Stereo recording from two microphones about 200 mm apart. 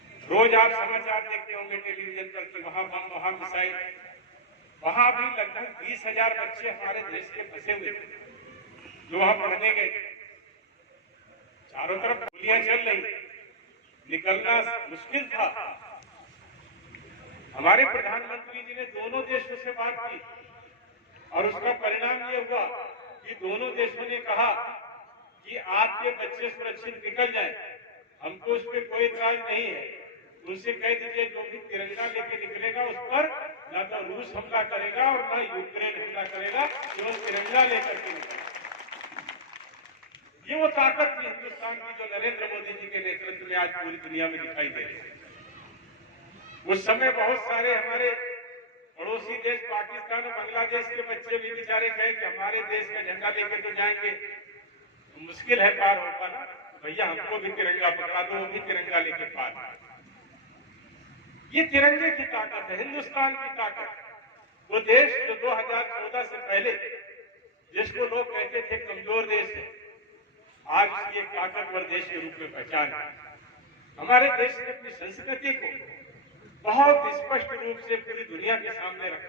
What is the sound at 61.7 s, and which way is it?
A man's voice, 15° left (ahead or behind).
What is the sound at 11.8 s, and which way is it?
A man's voice, 35° left (ahead or behind).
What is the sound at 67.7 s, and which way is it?
A man's voice, 20° left (ahead or behind).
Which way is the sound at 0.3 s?
35° left (ahead or behind).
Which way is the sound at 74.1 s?
20° left (ahead or behind).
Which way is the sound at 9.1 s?
35° left (ahead or behind).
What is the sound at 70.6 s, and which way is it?
A man's voice, 20° left (ahead or behind).